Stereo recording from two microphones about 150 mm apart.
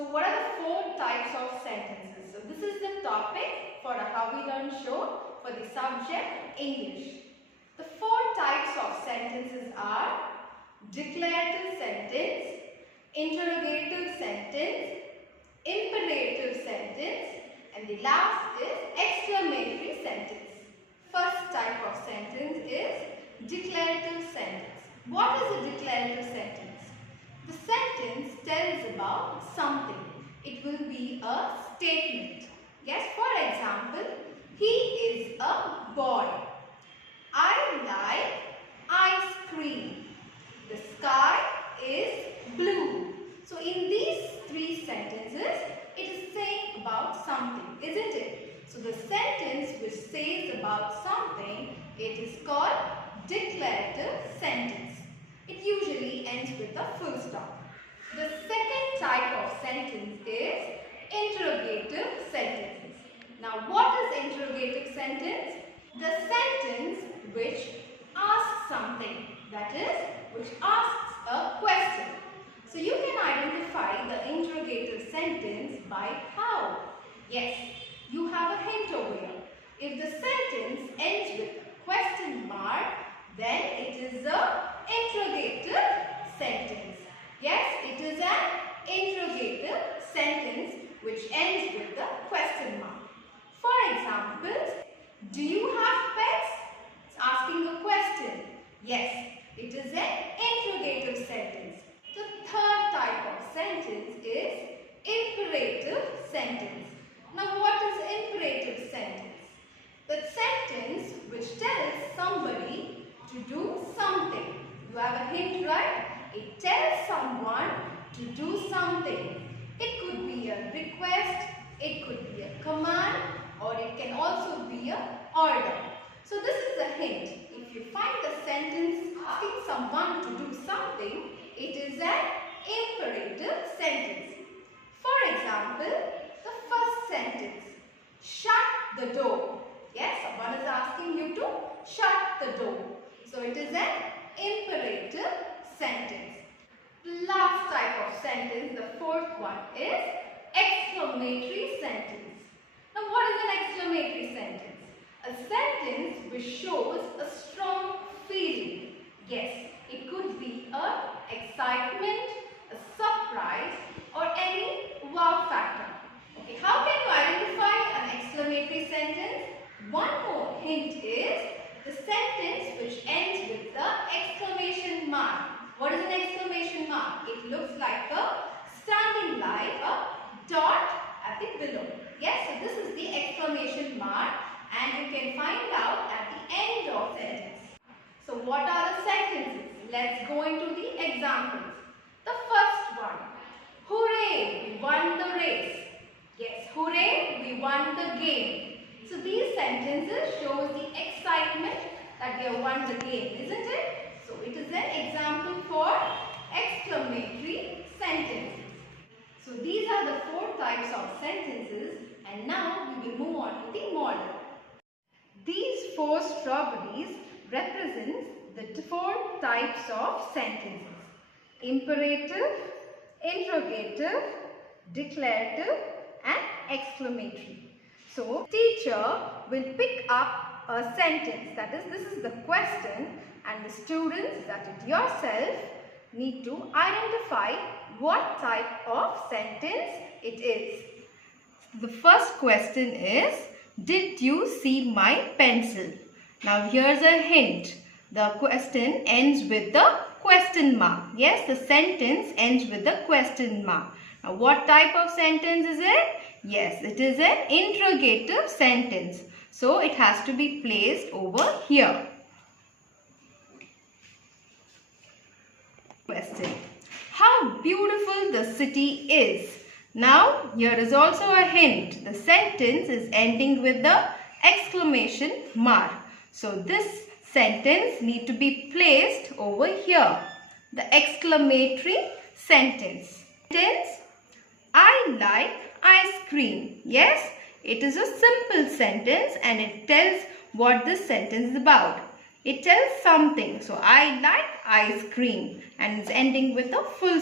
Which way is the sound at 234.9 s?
20° left (ahead or behind).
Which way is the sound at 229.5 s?
20° left (ahead or behind).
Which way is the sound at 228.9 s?
15° left (ahead or behind).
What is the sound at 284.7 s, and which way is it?
A woman's voice, 45° left (ahead or behind).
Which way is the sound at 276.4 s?
45° left (ahead or behind).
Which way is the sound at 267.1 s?
45° left (ahead or behind).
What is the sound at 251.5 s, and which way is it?
A woman's voice, 45° left (ahead or behind).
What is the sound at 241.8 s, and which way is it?
A woman's voice, 45° left (ahead or behind).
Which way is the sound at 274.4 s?
40° left (ahead or behind).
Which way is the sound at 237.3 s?
15° left (ahead or behind).